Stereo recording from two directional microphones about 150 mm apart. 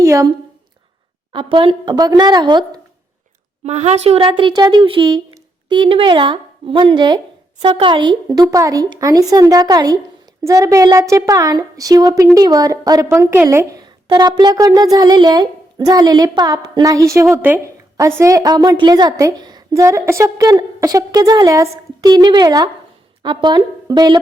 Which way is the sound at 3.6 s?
45° right (ahead or behind).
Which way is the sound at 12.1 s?
20° right (ahead or behind).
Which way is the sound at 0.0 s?
25° right (ahead or behind).